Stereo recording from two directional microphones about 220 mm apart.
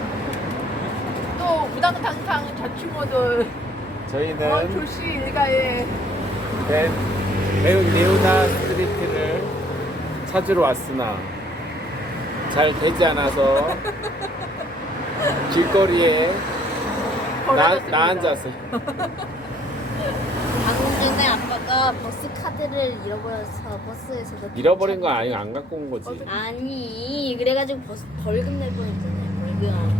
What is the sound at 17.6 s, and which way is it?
Speech, 20° right (ahead or behind).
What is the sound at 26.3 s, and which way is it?
Speech, 30° left (ahead or behind).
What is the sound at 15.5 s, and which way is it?
Speech, 20° right (ahead or behind).